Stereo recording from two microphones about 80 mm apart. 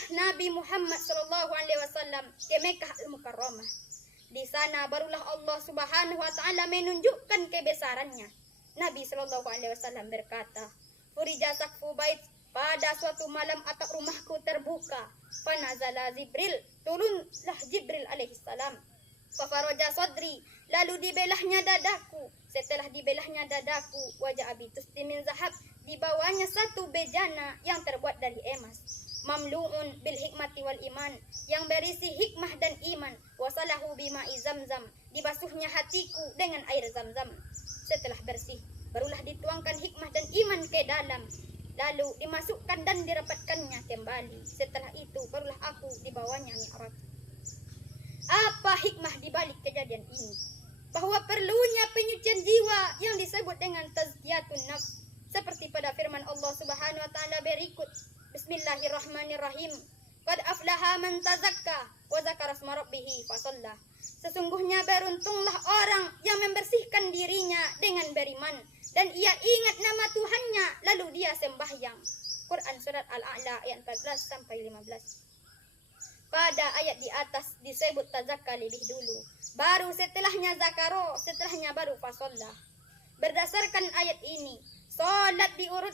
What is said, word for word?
Nabi Muhammad Shallallahu Alaihi Wasallam ke Mekah Al-Mukarramah. Di sana barulah Allah Subhanahu Wa Taala menunjukkan kebesarannya. Nabi Shallallahu Alaihi Wasallam berkata, "Furija saqfu bait, pada suatu malam atap rumahku terbuka. Fanazala Jibril, turunlah Jibril alaihissalam. Fafaraja sadri, lalu dibelahnya dadaku. Setelah dibelahnya dadaku, wajah abitus min zahab, dibawanya satu bejana yang terbuat dari emas. Mamlu'un bil hikmati wal iman, yang berisi hikmah dan iman. Wasalahu bima'i zamzam, dibasuhnya hatiku dengan air zamzam. Setelah bersih, barulah dituangkan hikmah dan iman ke dalam. Lalu dimasukkan dan dirapatkannya kembali. Setelah itu barulah aku dibawanya mi'raj." Apa hikmah dibalik kejadian ini? Bahwa perlunya penyucian jiwa yang disebut dengan tazkiyatun nafs, seperti pada firman Allah Subhanahu Wa Taala berikut. Bismillahirrahmanirrahim. Qad aflaha man tazakka wa dzakara asma rabbih fasalla. Sesungguhnya beruntunglah orang yang membersihkan dirinya dengan beriman dan ia ingat nama Tuhannya lalu dia sembahyang. Quran surat Al-A'la ayat empat belas sampai lima belas. Pada ayat di atas disebut tazakka lebih dulu, baru setelahnya zakaro, setelahnya baru fasalla. Berdasarkan ayat ini, salat diurut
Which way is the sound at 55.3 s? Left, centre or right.
Right.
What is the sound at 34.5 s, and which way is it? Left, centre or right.
A woman's voice, right.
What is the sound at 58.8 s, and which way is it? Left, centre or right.
A woman's voice, right.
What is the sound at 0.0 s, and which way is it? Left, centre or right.
A child's voice, right.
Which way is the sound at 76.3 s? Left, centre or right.
Right.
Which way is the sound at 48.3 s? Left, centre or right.
Right.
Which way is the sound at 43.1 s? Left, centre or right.
Right.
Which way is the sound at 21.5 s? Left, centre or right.
Right.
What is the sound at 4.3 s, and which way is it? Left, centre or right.
A woman's voice, right.